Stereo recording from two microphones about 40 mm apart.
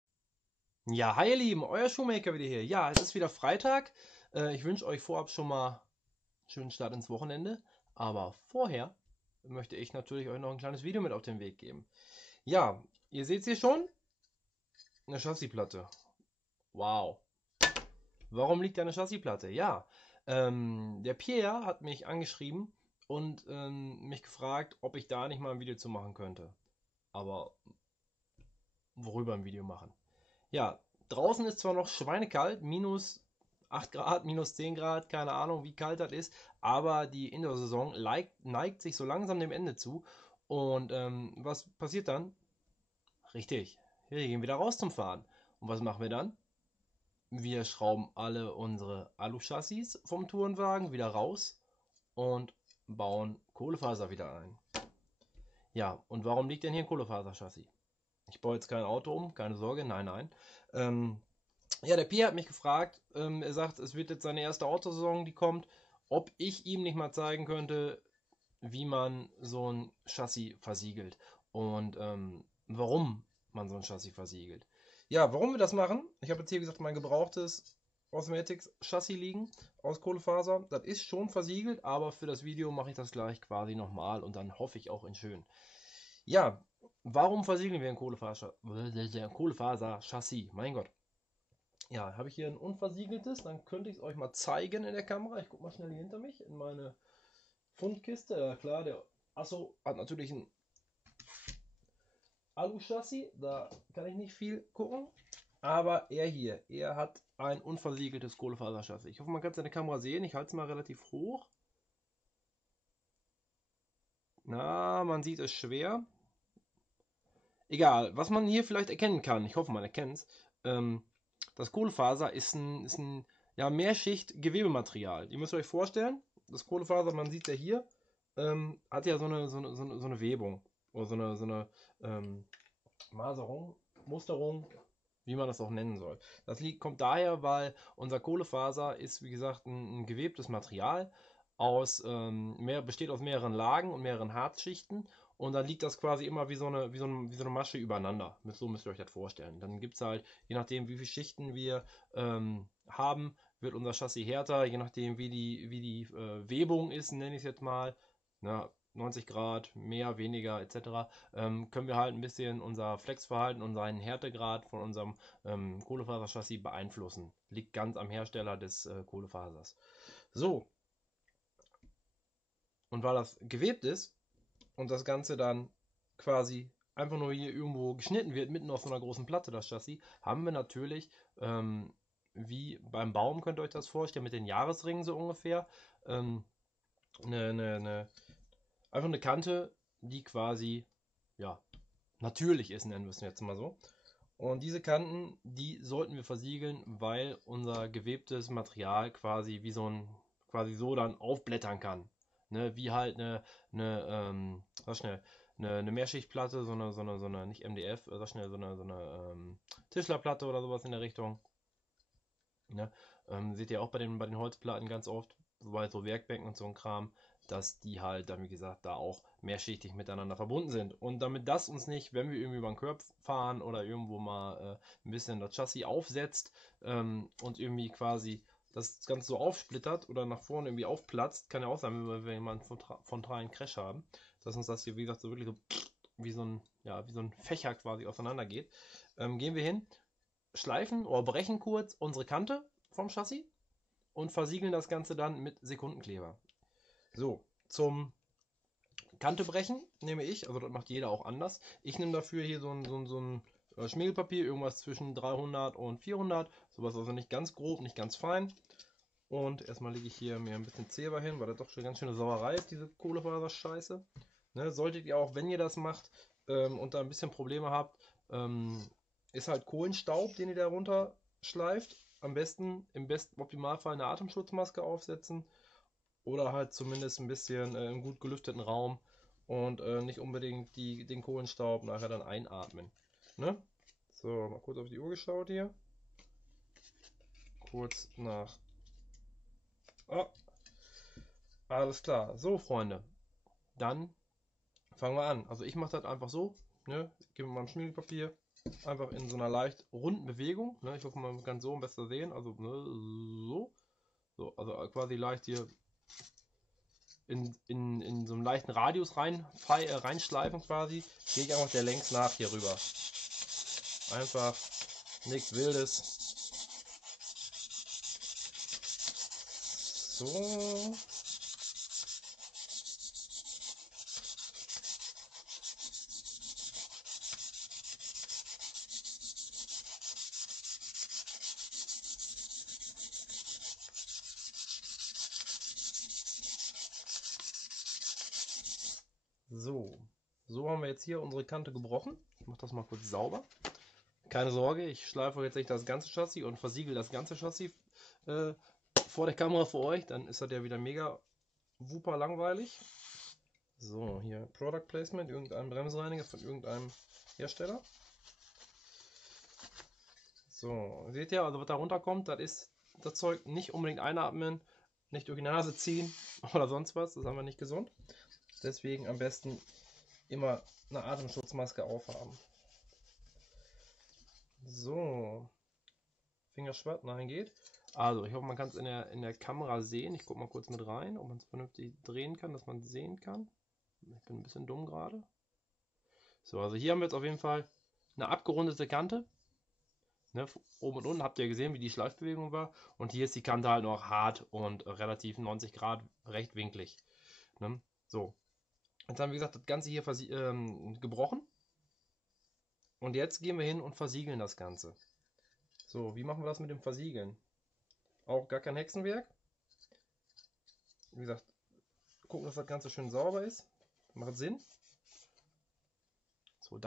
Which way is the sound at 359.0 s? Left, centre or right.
Centre.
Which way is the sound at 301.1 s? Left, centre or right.
Centre.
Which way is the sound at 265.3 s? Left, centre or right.
Centre.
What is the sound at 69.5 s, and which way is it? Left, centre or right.
Speech, centre.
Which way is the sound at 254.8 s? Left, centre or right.
Right.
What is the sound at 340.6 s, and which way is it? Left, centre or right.
Speech, centre.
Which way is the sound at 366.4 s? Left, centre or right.
Centre.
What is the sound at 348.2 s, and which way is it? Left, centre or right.
Speech, left.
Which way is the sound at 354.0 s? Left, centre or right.
Centre.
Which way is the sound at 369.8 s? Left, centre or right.
Centre.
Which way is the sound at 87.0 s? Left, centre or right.
Centre.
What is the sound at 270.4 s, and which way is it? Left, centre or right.
Speech, centre.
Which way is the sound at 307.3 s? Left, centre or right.
Right.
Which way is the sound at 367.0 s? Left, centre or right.
Centre.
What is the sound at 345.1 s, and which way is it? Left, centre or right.
Speech, centre.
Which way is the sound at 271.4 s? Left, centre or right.
Centre.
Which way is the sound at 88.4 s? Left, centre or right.
Centre.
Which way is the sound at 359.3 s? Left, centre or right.
Centre.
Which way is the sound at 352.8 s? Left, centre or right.
Left.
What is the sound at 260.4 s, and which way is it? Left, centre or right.
Speech, right.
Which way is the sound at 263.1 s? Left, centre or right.
Centre.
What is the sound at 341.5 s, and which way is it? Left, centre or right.
Speech, centre.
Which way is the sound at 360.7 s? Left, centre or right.
Centre.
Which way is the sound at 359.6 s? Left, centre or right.
Right.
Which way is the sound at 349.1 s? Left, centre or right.
Centre.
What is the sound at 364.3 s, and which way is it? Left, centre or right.
Speech, centre.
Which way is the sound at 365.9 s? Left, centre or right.
Left.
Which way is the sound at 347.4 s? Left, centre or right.
Centre.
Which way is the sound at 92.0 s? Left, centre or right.
Centre.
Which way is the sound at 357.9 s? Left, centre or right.
Centre.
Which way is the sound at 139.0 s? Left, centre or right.
Right.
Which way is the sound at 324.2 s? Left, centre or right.
Centre.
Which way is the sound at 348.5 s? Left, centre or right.
Left.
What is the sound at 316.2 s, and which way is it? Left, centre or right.
Rub, centre.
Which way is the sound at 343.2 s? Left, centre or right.
Centre.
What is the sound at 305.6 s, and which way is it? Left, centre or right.
Rub, centre.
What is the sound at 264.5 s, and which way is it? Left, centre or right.
Speech, centre.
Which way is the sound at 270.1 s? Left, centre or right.
Centre.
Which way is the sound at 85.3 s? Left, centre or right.
Centre.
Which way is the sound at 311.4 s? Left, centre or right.
Centre.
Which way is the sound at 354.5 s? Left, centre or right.
Centre.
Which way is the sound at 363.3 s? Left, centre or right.
Centre.